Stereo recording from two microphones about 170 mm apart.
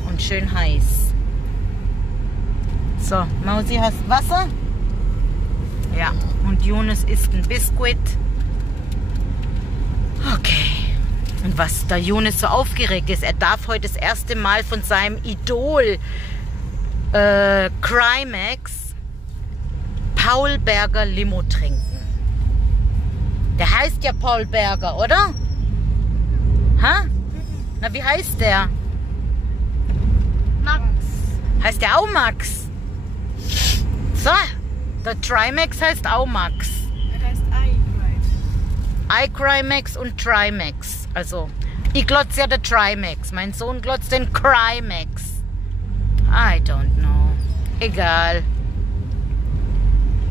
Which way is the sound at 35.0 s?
15° right (ahead or behind).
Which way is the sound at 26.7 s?
25° right (ahead or behind).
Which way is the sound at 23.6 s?
15° right (ahead or behind).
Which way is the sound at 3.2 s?
20° right (ahead or behind).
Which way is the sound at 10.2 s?
15° right (ahead or behind).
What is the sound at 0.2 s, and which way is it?
Speech, 25° right (ahead or behind).